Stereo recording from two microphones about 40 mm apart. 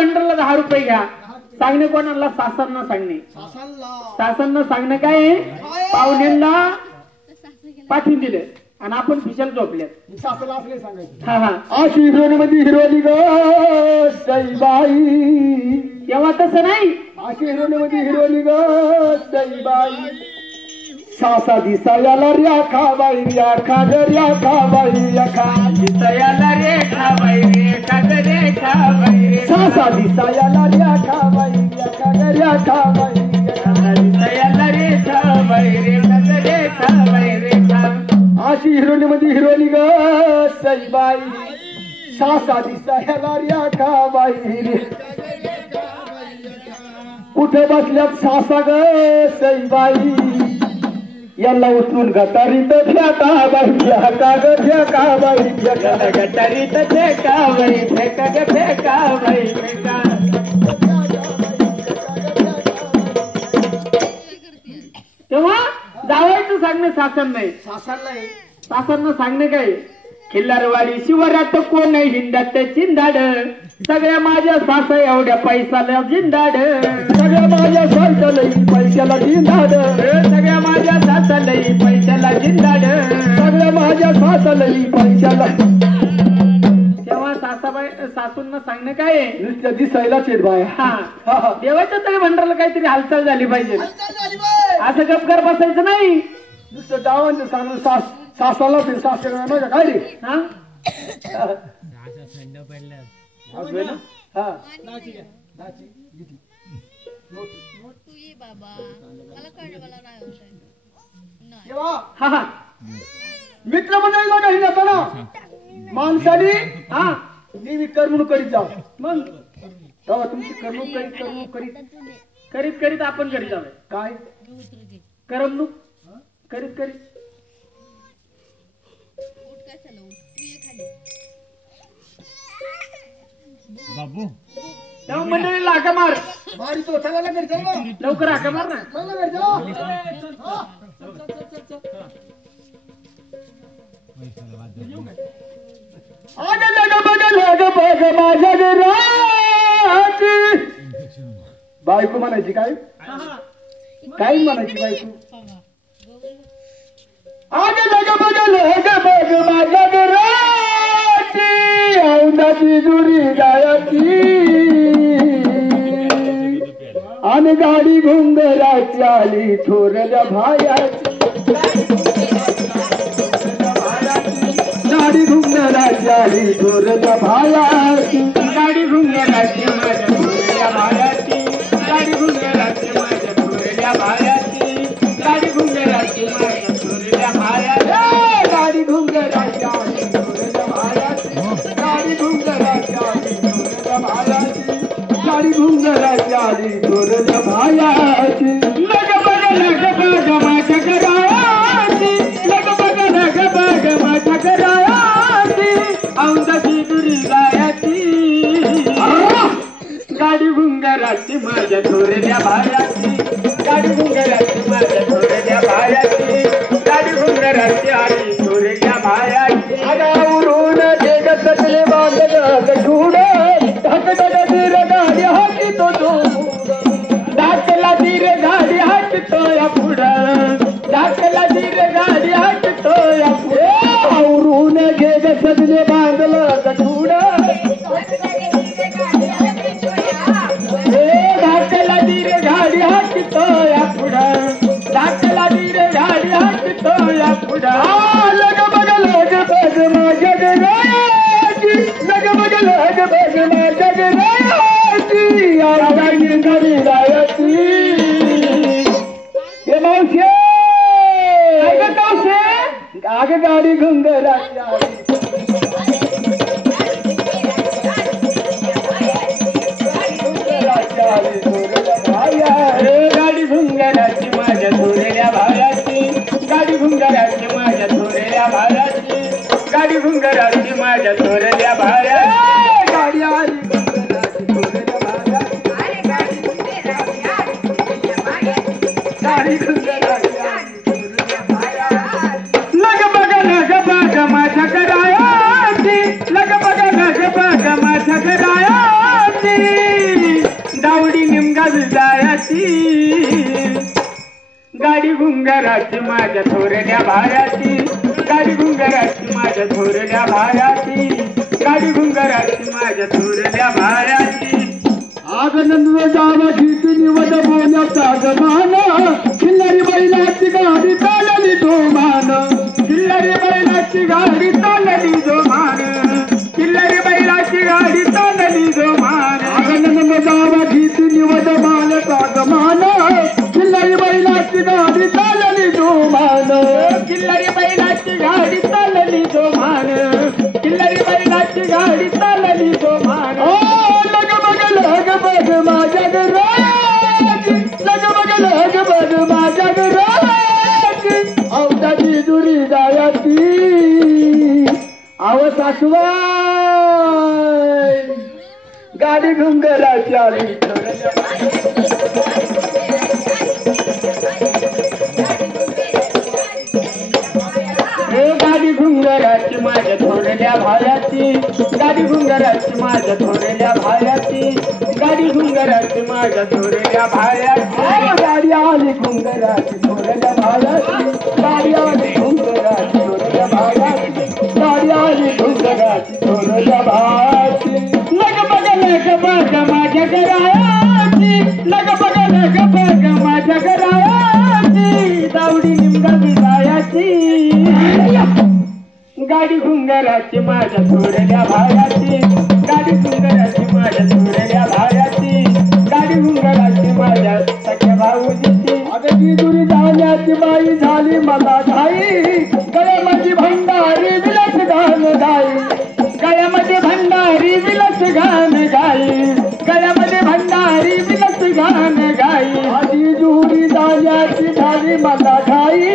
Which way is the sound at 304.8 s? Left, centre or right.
Centre.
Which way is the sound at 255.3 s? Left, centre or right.
Centre.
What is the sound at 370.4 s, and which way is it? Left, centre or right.
A man's voice, centre.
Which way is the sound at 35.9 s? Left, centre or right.
Centre.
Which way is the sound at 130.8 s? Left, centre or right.
Right.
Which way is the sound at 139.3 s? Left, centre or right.
Right.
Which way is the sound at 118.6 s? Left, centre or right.
Centre.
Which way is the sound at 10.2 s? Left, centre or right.
Centre.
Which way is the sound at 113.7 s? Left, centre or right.
Right.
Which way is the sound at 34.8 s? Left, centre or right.
Right.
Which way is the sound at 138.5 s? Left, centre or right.
Centre.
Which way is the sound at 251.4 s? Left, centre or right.
Centre.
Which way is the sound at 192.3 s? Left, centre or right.
Right.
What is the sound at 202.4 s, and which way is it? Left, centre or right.
Music, left.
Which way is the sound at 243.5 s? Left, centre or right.
Centre.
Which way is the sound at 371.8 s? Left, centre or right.
Centre.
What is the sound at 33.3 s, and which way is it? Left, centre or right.
Music, right.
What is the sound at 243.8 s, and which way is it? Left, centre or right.
Music, right.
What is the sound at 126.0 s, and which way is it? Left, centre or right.
Music, right.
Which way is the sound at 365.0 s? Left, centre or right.
Right.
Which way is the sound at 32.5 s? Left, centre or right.
Right.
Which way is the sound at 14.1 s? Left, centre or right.
Left.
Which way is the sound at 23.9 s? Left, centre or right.
Left.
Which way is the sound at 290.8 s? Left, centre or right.
Right.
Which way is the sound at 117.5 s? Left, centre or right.
Right.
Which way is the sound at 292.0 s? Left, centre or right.
Centre.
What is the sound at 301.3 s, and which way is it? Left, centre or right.
Music, centre.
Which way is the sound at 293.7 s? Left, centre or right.
Centre.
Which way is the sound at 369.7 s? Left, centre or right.
Right.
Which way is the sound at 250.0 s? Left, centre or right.
Centre.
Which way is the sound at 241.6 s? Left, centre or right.
Right.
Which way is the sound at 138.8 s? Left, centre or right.
Centre.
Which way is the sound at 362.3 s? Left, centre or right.
Right.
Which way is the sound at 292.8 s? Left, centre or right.
Centre.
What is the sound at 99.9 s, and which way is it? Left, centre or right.
A woman's voice, centre.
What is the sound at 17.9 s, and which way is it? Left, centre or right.
A man's voice, centre.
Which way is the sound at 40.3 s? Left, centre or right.
Right.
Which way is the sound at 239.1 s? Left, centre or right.
Right.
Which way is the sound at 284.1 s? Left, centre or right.
Right.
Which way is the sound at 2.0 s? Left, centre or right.
Centre.